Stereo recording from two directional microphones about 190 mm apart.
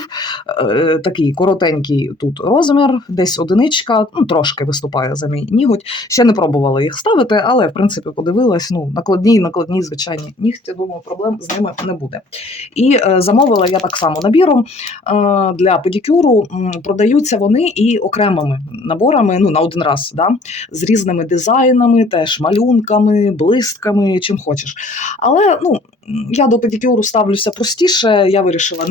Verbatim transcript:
е, такий коротенький тут розмір, десь одиничка, ну, трошки виступає за мій ніготь. Ще не пробувала їх ставити, але, в принципі, подивилась, ну, накладні, накладні, звичайні нігті, думаю, проблем з ними не буде. І е, замовила я так само набіром е, для педикюру. Продаються вони і окремими наборами, ну, на один раз, да, з різними дизайнами, теж малюнками, блистками, чим хочеш. Але, ну, я до педикюру ставлюся простіше, я вирішила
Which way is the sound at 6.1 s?
20° left (ahead or behind).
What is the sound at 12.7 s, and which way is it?
Speech, 35° left (ahead or behind).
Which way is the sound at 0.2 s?
25° left (ahead or behind).